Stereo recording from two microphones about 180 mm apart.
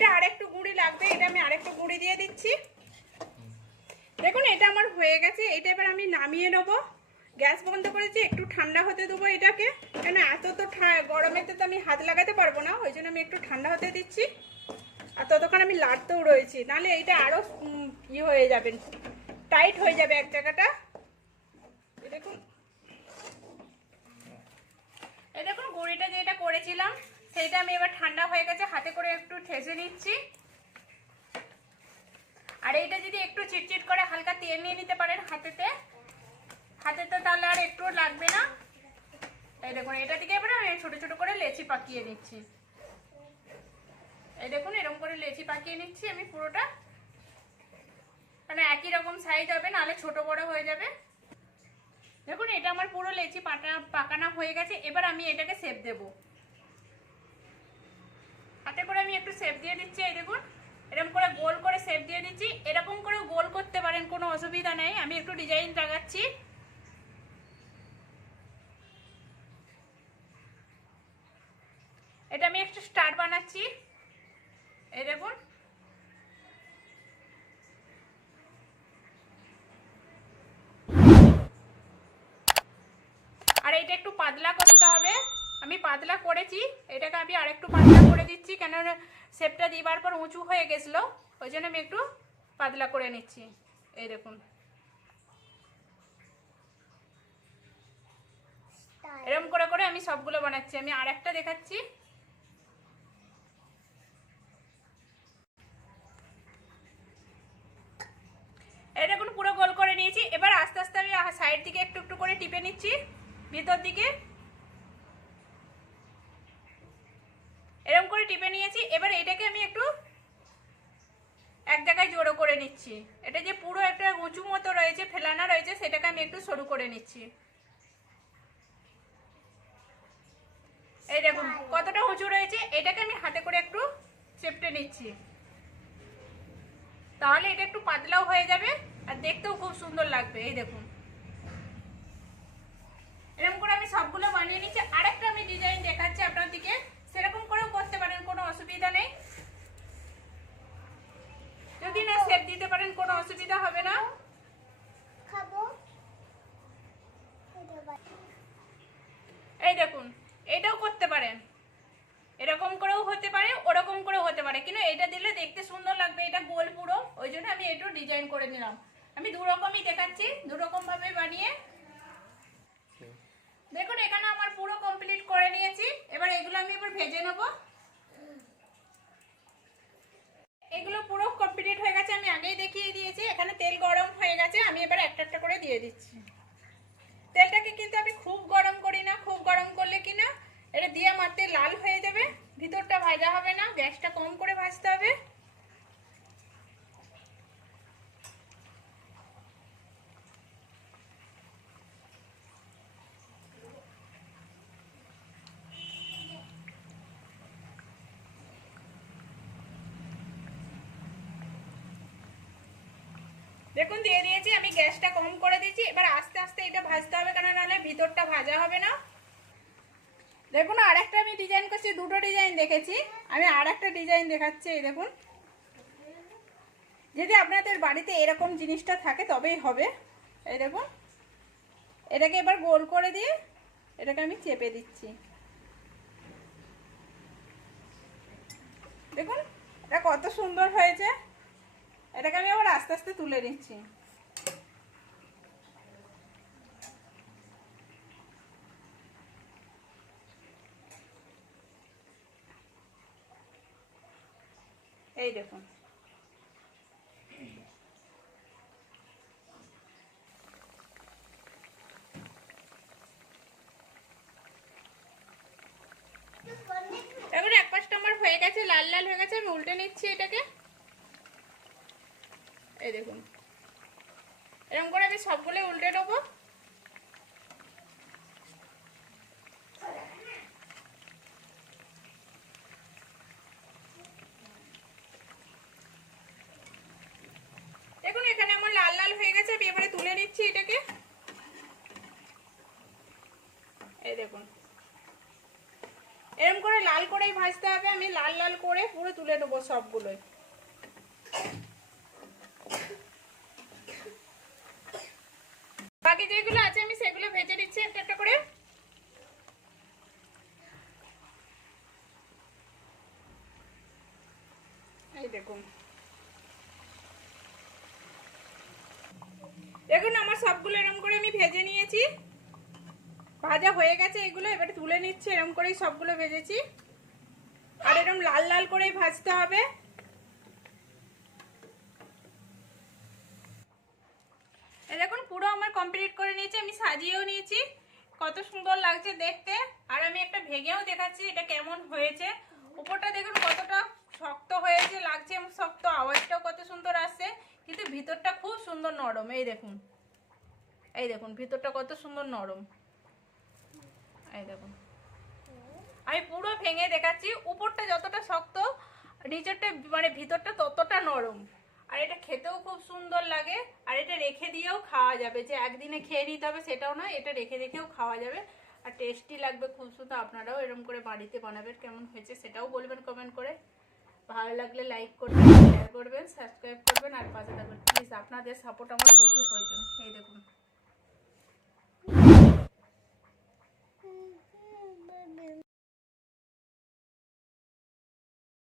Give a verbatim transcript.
আরেকটু গুঁড়ি লাগবে, এটা আমি আরেকটু গুঁড়ি দিয়ে দিচ্ছি। দেখুন এটা আমার হয়ে গেছে, এটা এবার আমি নামিয়ে নেবো। গ্যাস বন্ধ করেছি, একটু ঠান্ডা হতে দেবো এটাকে, কেন এত তো গরমেতে তো আমি হাত লাগাতে পারবো না, ওই জন্য আমি একটু ঠান্ডা হতে দিচ্ছি। আর ততক্ষণ আমি লাড়তেও রয়েছি, নাহলে এইটা আরও ই হয়ে যাবে, টাইট হয়ে যাবে এক জায়গাটা। দেখুন এই দেখুন গুঁড়িটা যেটা করেছিলাম সেইটা আমি এবার ঠান্ডা হয়ে গেছে, হাতে করে একটু ঠেসে নিচ্ছি। আর এইটা যদি একটু চিটচিট করে হালকা তেল নিয়ে নিতে পারেন হাতেতে, হাতেতে তাহলে আর একটু লাগবে না। এই দেখুন এটা থেকে এবার আমি ছোট ছোট করে লেচি পাকিয়ে নিচ্ছি। এই দেখুন এরকম করে লেচি পাকিয়ে নিচ্ছি আমি পুরোটা, মানে একই রকম সাইজ হবে, নাহলে ছোট বড় হয়ে যাবে। দেখুন এটা আমার পুরো লেচি পাটা পাকানো হয়ে গেছে, এবার আমি এটাকে শেপ দেব। হাতে করে আমি একটু শেপ দিয়ে দিচ্ছি। এই দেখুন এরকম করে গোল করে শেপ দিয়ে দিচ্ছি, এরকম করে গোল করতে পারেন, কোনো অসুবিধা নেই। আমি একটু ডিজাইন লাগাচ্ছি। এটা আমি একটু স্টার বানাচ্ছি। এই দেখুন আর এটা একটু পাতলা করতে হবে, আমি পাতলা করেছি, এটাকে আমি আর একটু পাতলা করে দিচ্ছি, কেন শেপটা দিবার পর উঁচু হয়ে গেছিলো, ওই জন্য আমি একটু পাতলা করে নিচ্ছি। এই দেখুন এরকম করে করে আমি সবগুলো বানাচ্ছি। আমি আর একটা দেখাচ্ছি। এই দেখুন পুরো গোল করে নিয়েছি, এবার আস্তে আস্তে আমি সাইড দিকে একটু একটু করে টিপে নিচ্ছি ভিতর দিকে, এরকম করে টিপে নিয়েছি। এবার এটাকে আমি একটু এক জায়গায় জড়ো করে নিচ্ছি। এটা যে পুরো একটা উঁচু মতো রয়েছে, ফেলানো রয়েছে, সেটাকে আমি একটু সরু করে নিচ্ছি। এই দেখুন কতটা উঁচু রয়েছে, এটাকে আমি হাতে করে একটু চেপটে নিচ্ছি, তাহলে এটা একটু পাতলাও হয়ে যাবে আর দেখতেও খুব সুন্দর লাগবে। এই দেখুন এরকম করে আমি সবগুলো বানিয়ে নিচ্ছি। আরেকটা আমি ডিজাইন দেখাচ্ছি আপনাদেরকে, সেরকম করেও করতে পারেন, কোনো অসুবিধা নেই। যদি না শেপ দিতে পারেন কোনো অসুবিধা হবে না। এই দেখুন এটাও করতে পারেন, এরকম করেও হতে পারে, ওরকম করেও হতে পারে, কিন্তু এটা দিলে দেখতে সুন্দর লাগবে, এটা গোল পুরো, ওই জন্য আমি একটু ডিজাইন করে নিলাম। আমি দু রকমই দেখাচ্ছি, দু রকম ভাবে বানিয়ে। দেখুন এখানে আমার পুরো কমপ্লিট করে নিয়েছি, এবার এগুলো আমি এবার ভেজে নেব। এগুলো পুরো কমপ্লিট হয়ে গেছে, আমি আগেই দেখিয়ে দিয়েছি। এখানে তেল গরম হয়ে গেছে, আমি এবার একটা একটা করে দিয়ে দিচ্ছি। তেলটাকে কিন্তু আমি খুব গরম করি না, খুব গরম করলে কিনা এটা দিয়ে মারতে লাল হয়ে যাবে, ভিতরটা ভাজা হবে না, গ্যাসটা কম করে ভাজতে হবে। দেখুন দিয়ে দিয়েছি, আমি গ্যাসটা কম করে দিয়েছি। এবার আস্তে আস্তে এটা ভাজতে হবে, কারণ নাহলে ভিতরটা ভাজা হবে না। দেখুন আর একটা আমি ডিজাইন করছি, দুটো ডিজাইন দেখেছি, আমি আর একটা ডিজাইন দেখাচ্ছি। এই দেখুন, যদি আপনাদের বাড়িতে এরকম জিনিসটা থাকে তবেই হবে। এই দেখুন, এটাকে এবার গোল করে দিয়ে এটাকে আমি চেপে দিচ্ছি। দেখুন এটা কত সুন্দর হয়েছে। এটাকে আমি আবার আস্তে আস্তে তুলে নিচ্ছি। এই দেখুন, এখন এক পাশটা আমার হয়ে গেছে, লাল লাল হয়ে গেছে। আমি উল্টে নিচ্ছি এটাকে। এই দেখুন, এরকম করে আমি সবগুলো উল্টে নেবো। দেখুন এখানে আমার লাল লাল হয়ে গেছে, আমি এবারে তুলে নিচ্ছি এটাকে। এই দেখুন, এরকম করে লাল করেই ভাজতে হবে। আমি লাল লাল করে পুরো তুলে নেবো সবগুলোই। বাকি যেগুলো আছে আমি সেগুলো ভেজে দিচ্ছি একটা একটা করে। এই দেখুন, দেখুন আমার সবগুলো এরকম করে আমি ভেজে নিয়েছি, ভাজা হয়ে গেছে এগুলো। এবারে তুলে নিচ্ছি, এরকম করেই সবগুলো ভেজেছি। আর এরকম লাল লাল করেই ভাজতে হবে। দেখুন পুরো আমার কমপ্লিট করে নিয়েছি, আমি সাজিয়েও নিয়েছি। কত সুন্দর লাগছে দেখতে। আর আমি একটা ভেঙেও দেখাচ্ছি এটা কেমন হয়েছে। উপরটা দেখুন কতটা শক্ত হয়েছে, লাগছে শক্ত, আওয়াজটাও কত সুন্দর আসছে, কিন্তু ভিতরটা খুব সুন্দর নরম। এই দেখুন, এই দেখুন ভিতরটা কত সুন্দর নরম। এই দেখুন, আমি পুরো ভেঙে দেখাচ্ছি। উপরটা যতটা শক্ত, নিচেরটা মানে ভিতরটা ততটা নরম। আর এটা খেতেও খুব সুন্দর লাগে। আর এটা রেখে দিয়েও খাওয়া যাবে, যে একদিনে খেয়ে নিতে হবে সেটাও না, এটা রেখে রেখেও খাওয়া যাবে। আর টেস্টি লাগবে খুব সুন্দর। আপনারাও এরকম করে বাড়িতে বানাবেন, কেমন হয়েছে সেটাও বলবেন কমেন্ট করে। ভালো লাগলে লাইক করবেন, শেয়ার করবেন, সাবস্ক্রাইব করবেন আর পাশে থাকবেন প্লিজ। আপনাদের সাপোর্ট আমার প্রচুর প্রয়োজন। এই দেখুন,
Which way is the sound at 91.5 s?
Centre (ahead or behind).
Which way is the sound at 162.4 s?
5° right (ahead or behind).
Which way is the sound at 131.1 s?
5° right (ahead or behind).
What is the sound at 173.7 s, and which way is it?
A woman's voice, 20° right (ahead or behind).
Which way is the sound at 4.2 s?
40° right (ahead or behind).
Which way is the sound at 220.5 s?
20° right (ahead or behind).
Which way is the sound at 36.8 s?
10° right (ahead or behind).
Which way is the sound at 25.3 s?
15° right (ahead or behind).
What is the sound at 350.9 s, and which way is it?
A woman's voice, 5° left (ahead or behind).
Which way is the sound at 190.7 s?
60° right (ahead or behind).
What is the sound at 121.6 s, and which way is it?
A woman's voice, 5° right (ahead or behind).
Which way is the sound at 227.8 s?
20° right (ahead or behind).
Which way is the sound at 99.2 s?
Centre (ahead or behind).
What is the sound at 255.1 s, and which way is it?
Speech, 15° right (ahead or behind).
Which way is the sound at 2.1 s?
65° right (ahead or behind).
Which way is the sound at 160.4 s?
5° right (ahead or behind).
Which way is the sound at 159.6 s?
5° right (ahead or behind).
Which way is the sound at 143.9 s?
20° right (ahead or behind).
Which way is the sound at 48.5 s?
5° right (ahead or behind).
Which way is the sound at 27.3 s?
10° right (ahead or behind).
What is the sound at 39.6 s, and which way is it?
A woman's voice, 10° right (ahead or behind).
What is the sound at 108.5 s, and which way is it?
A woman's voice, centre (ahead or behind).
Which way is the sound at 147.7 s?
10° right (ahead or behind).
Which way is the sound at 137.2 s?
10° right (ahead or behind).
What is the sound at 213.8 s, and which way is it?
A woman's voice, 50° right (ahead or behind).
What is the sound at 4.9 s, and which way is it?
A woman's voice, 60° right (ahead or behind).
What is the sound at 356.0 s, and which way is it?
A woman's voice, centre (ahead or behind).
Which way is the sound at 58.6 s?
5° right (ahead or behind).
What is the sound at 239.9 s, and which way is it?
A woman's voice, 20° right (ahead or behind).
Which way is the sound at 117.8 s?
5° right (ahead or behind).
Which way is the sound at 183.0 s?
20° right (ahead or behind).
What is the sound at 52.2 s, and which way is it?
A woman's voice, 10° right (ahead or behind).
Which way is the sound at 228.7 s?
25° right (ahead or behind).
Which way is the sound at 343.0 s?
Centre (ahead or behind).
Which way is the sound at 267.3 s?
50° right (ahead or behind).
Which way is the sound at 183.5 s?
35° right (ahead or behind).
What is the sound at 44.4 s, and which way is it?
A woman's voice, 5° right (ahead or behind).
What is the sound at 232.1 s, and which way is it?
Speech, 30° right (ahead or behind).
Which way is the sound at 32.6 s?
10° right (ahead or behind).